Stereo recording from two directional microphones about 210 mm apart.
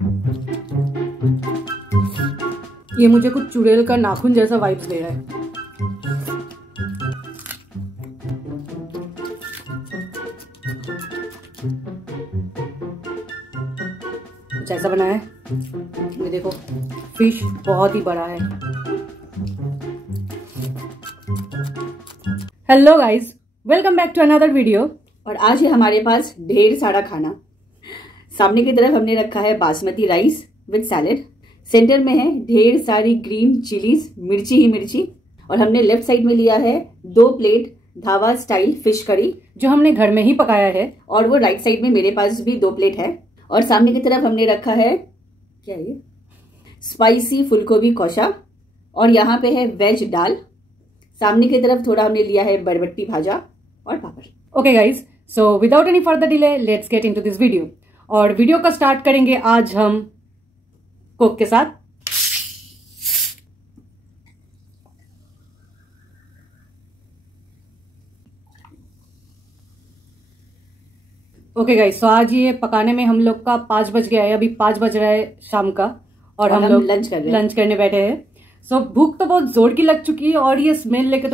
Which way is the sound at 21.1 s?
25° left (ahead or behind).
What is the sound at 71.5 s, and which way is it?
A woman's voice, 5° right (ahead or behind).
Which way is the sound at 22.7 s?
10° right (ahead or behind).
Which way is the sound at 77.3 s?
10° right (ahead or behind).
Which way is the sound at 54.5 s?
10° right (ahead or behind).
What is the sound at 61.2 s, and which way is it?
Speech, 5° right (ahead or behind).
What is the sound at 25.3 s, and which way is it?
A woman's voice, 20° left (ahead or behind).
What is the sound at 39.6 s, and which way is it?
A woman's voice, 10° right (ahead or behind).